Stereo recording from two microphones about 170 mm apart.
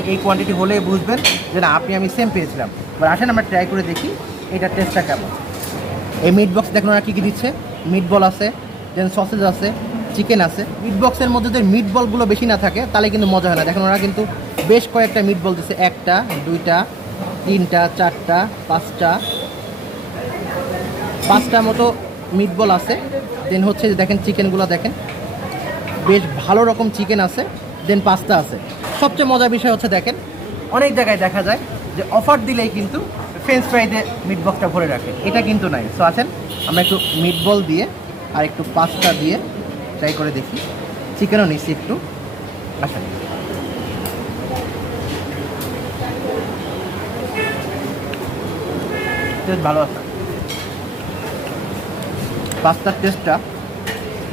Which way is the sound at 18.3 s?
30° right (ahead or behind).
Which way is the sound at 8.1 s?
25° right (ahead or behind).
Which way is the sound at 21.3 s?
30° right (ahead or behind).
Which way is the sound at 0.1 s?
10° right (ahead or behind).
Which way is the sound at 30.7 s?
10° right (ahead or behind).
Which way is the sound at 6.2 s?
25° right (ahead or behind).